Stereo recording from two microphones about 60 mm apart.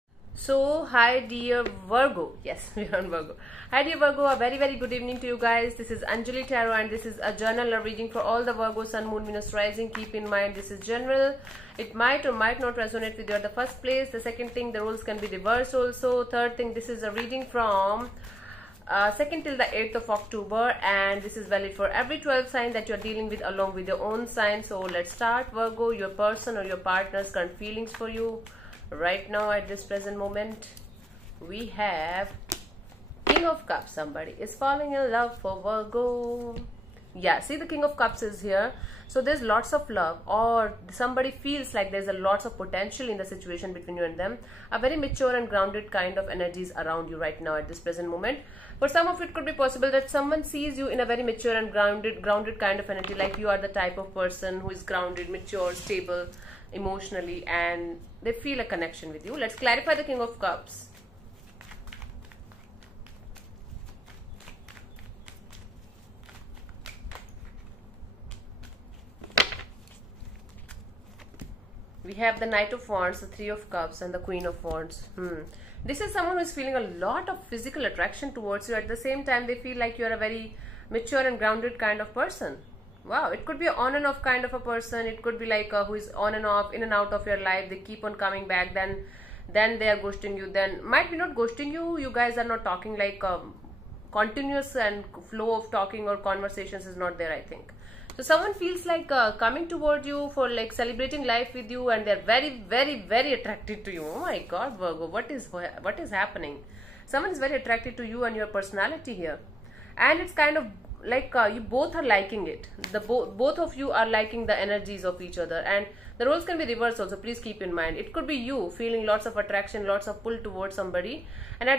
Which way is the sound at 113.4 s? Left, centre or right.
Centre.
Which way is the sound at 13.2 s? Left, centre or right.
Centre.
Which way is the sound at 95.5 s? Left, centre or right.
Centre.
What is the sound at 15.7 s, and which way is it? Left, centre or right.
A woman's voice, right.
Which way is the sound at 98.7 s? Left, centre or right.
Centre.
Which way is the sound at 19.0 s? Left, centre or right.
Left.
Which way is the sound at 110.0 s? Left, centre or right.
Left.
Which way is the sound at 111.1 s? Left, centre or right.
Centre.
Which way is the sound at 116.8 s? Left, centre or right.
Left.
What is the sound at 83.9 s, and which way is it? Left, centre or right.
A woman's voice, left.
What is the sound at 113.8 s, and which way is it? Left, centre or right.
Speech, centre.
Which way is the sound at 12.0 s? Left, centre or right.
Left.